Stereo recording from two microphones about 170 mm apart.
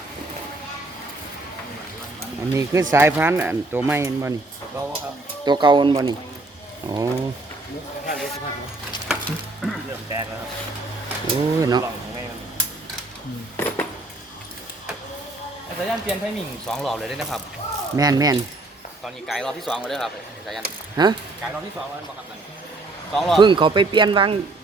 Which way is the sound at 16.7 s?
5° left (ahead or behind).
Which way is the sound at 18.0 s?
20° right (ahead or behind).